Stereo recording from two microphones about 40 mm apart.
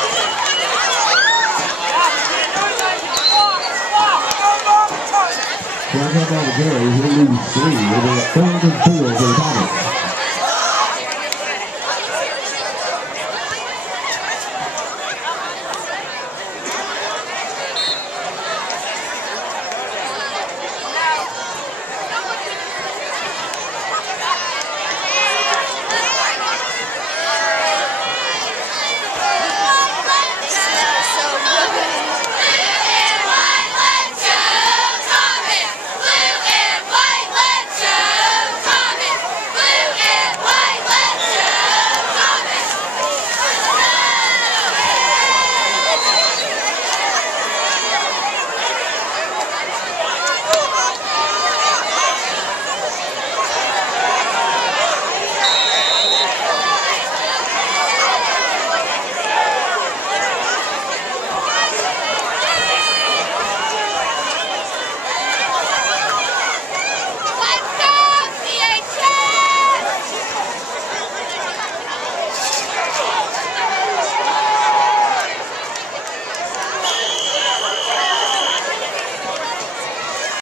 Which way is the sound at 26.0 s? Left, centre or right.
Left.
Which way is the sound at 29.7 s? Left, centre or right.
Right.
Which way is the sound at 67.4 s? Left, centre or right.
Right.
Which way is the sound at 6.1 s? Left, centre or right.
Right.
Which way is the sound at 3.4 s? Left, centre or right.
Right.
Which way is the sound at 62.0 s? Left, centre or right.
Right.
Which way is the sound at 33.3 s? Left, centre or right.
Right.